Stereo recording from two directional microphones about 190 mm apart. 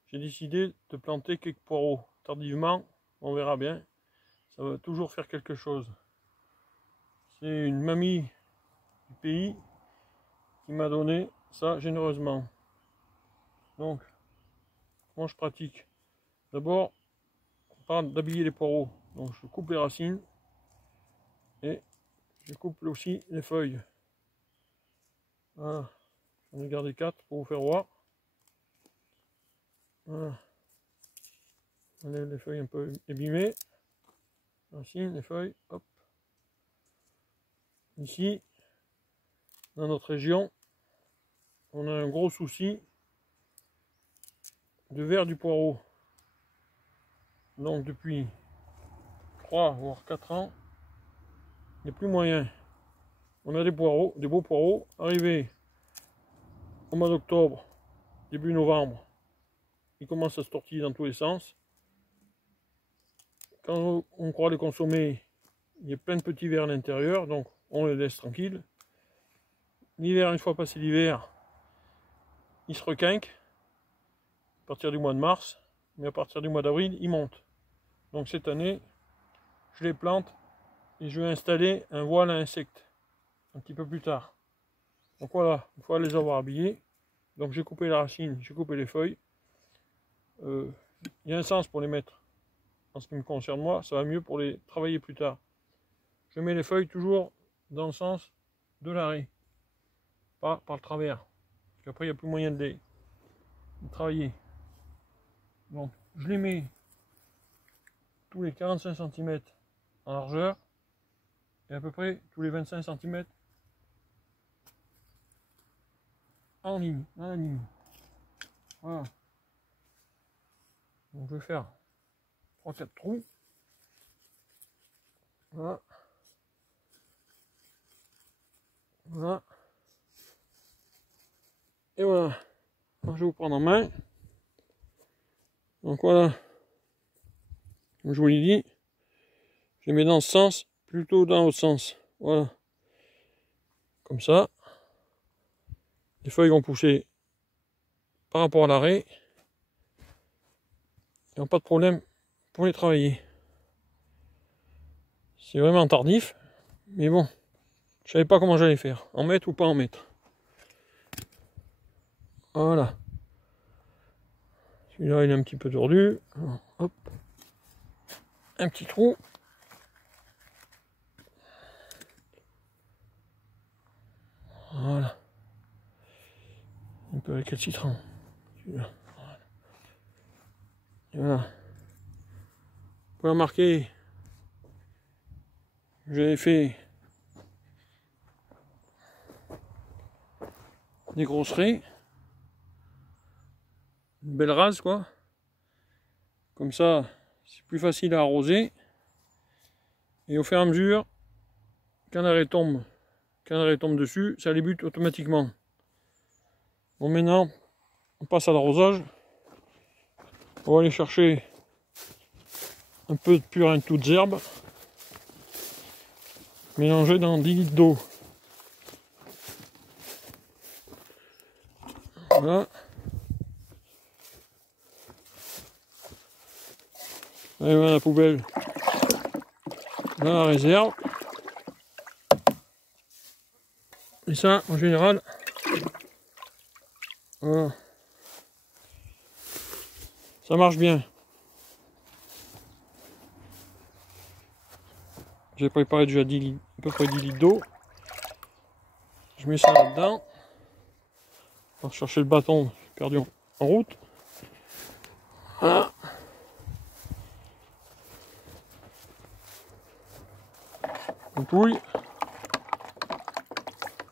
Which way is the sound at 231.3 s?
25° left (ahead or behind).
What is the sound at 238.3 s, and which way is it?
Zipper, 5° right (ahead or behind).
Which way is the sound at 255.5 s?
20° left (ahead or behind).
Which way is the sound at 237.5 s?
5° left (ahead or behind).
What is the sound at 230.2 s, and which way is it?
Speech, centre (ahead or behind).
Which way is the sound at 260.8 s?
10° left (ahead or behind).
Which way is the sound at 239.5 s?
5° right (ahead or behind).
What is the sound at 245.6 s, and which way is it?
Speech, centre (ahead or behind).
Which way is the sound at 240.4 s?
Centre (ahead or behind).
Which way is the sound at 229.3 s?
15° left (ahead or behind).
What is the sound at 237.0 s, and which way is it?
Fowl, 10° left (ahead or behind).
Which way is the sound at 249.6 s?
25° left (ahead or behind).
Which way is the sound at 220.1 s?
5° left (ahead or behind).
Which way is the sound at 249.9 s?
Centre (ahead or behind).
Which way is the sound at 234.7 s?
5° left (ahead or behind).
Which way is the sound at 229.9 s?
25° left (ahead or behind).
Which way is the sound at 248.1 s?
15° left (ahead or behind).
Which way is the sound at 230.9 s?
10° left (ahead or behind).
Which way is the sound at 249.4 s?
Centre (ahead or behind).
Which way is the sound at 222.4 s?
Centre (ahead or behind).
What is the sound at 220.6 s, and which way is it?
Walk, 5° right (ahead or behind).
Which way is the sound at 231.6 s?
15° left (ahead or behind).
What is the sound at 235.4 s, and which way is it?
Toilet flush, 10° left (ahead or behind).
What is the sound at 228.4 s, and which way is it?
Boat, 15° left (ahead or behind).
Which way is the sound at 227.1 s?
Centre (ahead or behind).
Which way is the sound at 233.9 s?
5° left (ahead or behind).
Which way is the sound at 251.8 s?
5° left (ahead or behind).